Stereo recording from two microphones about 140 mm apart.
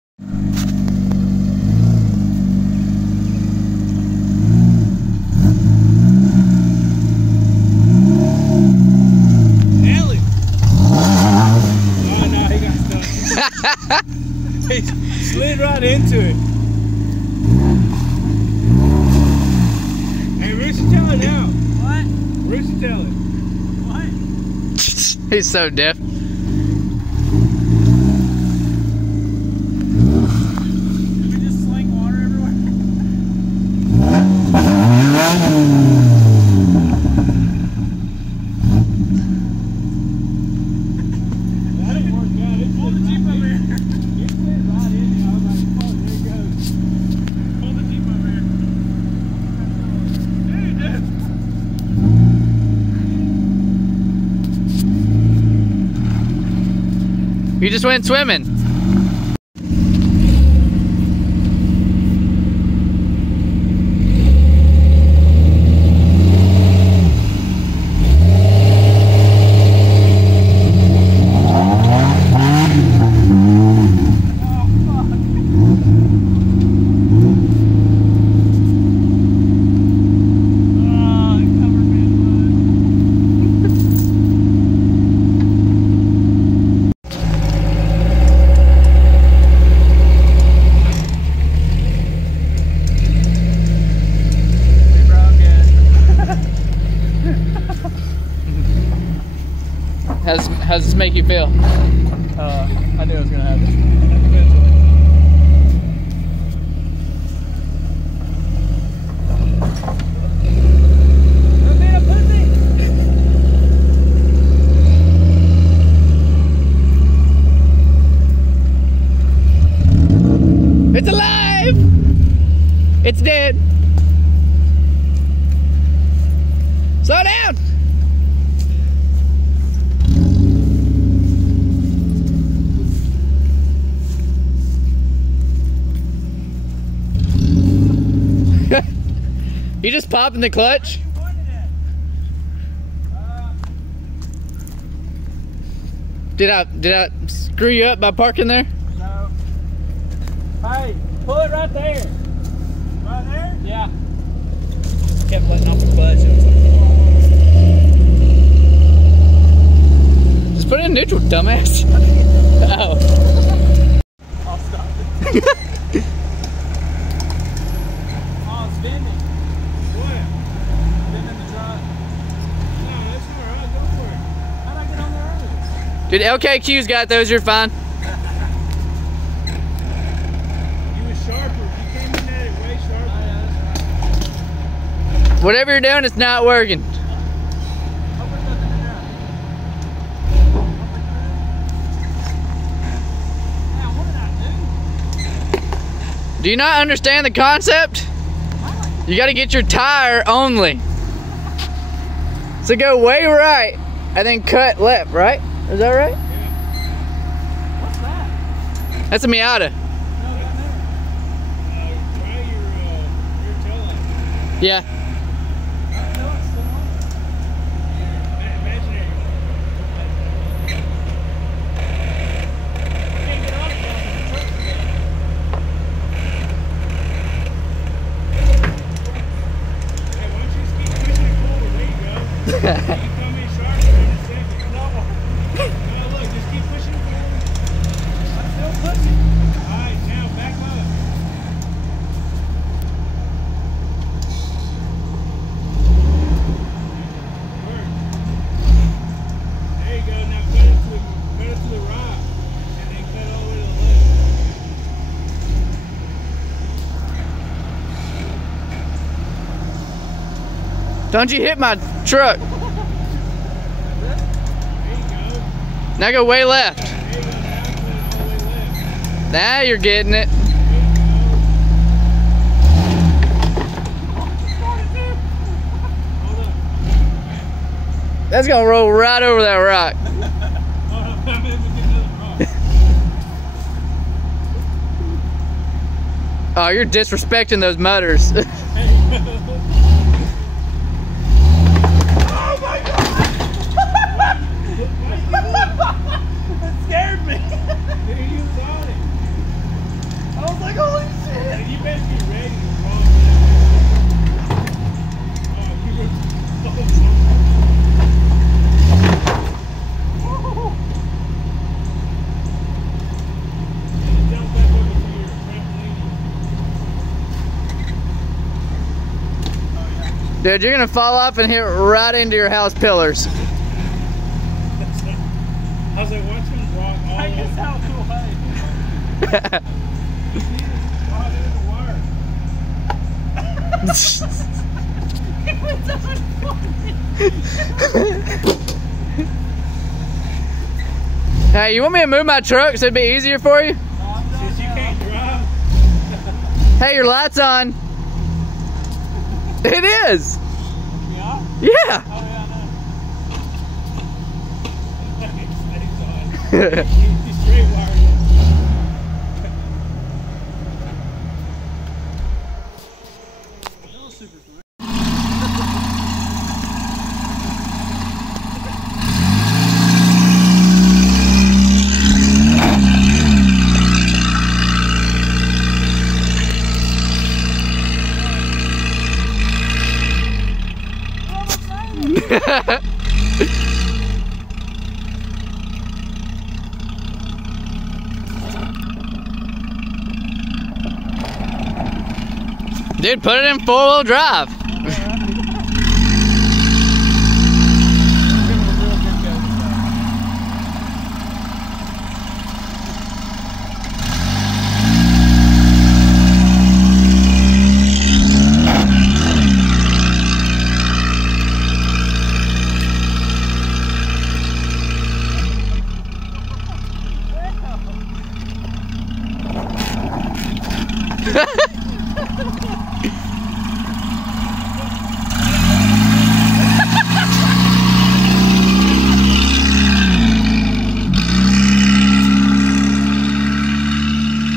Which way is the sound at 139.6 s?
60° left (ahead or behind).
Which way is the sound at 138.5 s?
70° left (ahead or behind).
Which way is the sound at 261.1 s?
15° right (ahead or behind).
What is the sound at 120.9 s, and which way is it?
Music, 55° left (ahead or behind).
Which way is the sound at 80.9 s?
15° right (ahead or behind).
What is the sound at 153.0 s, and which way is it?
Vehicle, 15° left (ahead or behind).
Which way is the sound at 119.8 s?
20° right (ahead or behind).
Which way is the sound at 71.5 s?
35° right (ahead or behind).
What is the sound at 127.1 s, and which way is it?
Vehicle, 60° left (ahead or behind).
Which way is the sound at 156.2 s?
50° left (ahead or behind).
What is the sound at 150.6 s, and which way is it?
Speech, 30° right (ahead or behind).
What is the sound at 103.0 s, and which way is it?
Speech, 25° right (ahead or behind).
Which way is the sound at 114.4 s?
5° left (ahead or behind).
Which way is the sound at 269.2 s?
5° left (ahead or behind).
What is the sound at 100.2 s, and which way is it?
Speech, 35° left (ahead or behind).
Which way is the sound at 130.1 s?
5° left (ahead or behind).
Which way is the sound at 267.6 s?
5° right (ahead or behind).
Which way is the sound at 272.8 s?
5° right (ahead or behind).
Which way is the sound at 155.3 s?
65° right (ahead or behind).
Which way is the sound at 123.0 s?
60° left (ahead or behind).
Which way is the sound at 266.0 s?
Centre (ahead or behind).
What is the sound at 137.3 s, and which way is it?
Vehicle, centre (ahead or behind).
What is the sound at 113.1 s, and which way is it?
Vehicle, 15° left (ahead or behind).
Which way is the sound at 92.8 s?
90° left.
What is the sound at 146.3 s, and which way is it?
Speech, 70° left (ahead or behind).